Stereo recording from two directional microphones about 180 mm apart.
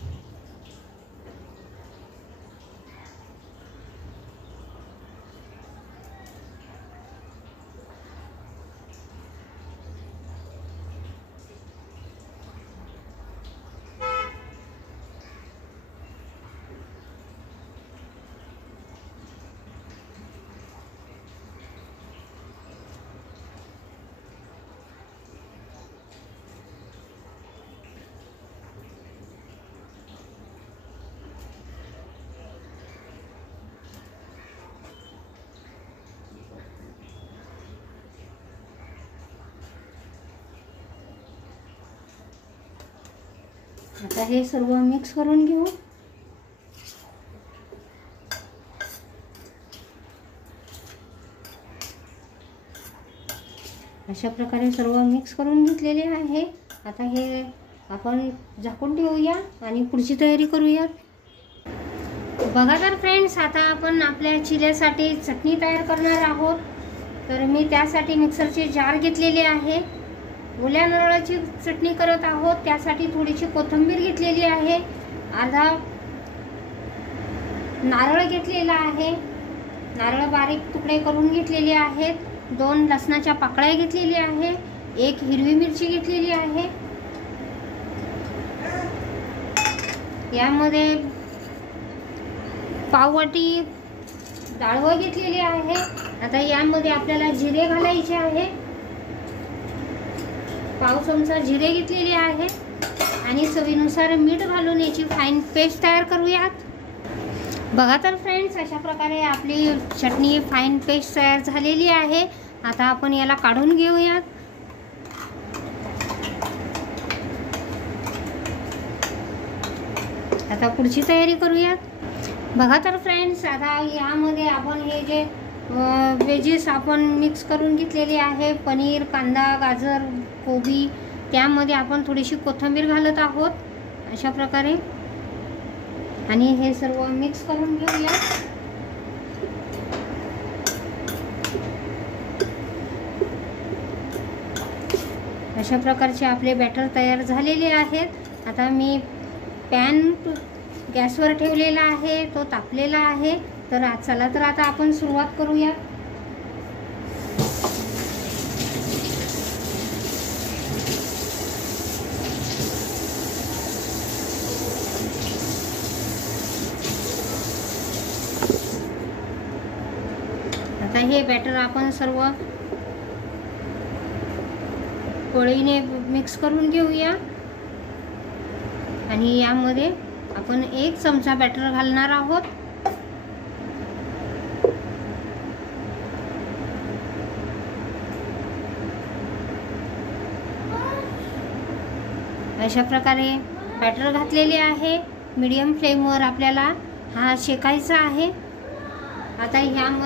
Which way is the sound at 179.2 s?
80° left.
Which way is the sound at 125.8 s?
55° left (ahead or behind).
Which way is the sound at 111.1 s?
70° left (ahead or behind).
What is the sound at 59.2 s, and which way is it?
Speech, 45° left (ahead or behind).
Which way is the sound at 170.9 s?
85° left.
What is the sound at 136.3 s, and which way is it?
A woman's voice, 75° left (ahead or behind).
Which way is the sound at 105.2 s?
70° left (ahead or behind).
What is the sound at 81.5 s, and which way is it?
A woman's voice, 55° left (ahead or behind).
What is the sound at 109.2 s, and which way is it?
A child's voice, 50° left (ahead or behind).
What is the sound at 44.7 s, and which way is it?
Speech, 45° left (ahead or behind).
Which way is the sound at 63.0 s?
90° left.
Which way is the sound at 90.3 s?
55° left (ahead or behind).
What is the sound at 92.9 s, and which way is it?
A woman's voice, 80° left.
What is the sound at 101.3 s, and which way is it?
A woman's voice, 75° left (ahead or behind).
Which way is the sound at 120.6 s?
60° left (ahead or behind).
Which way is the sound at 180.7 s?
90° left.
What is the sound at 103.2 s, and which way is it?
A child's voice, 65° left (ahead or behind).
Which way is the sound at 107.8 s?
70° left (ahead or behind).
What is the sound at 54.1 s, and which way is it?
Speech, 45° left (ahead or behind).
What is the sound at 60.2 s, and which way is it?
Speech, 70° left (ahead or behind).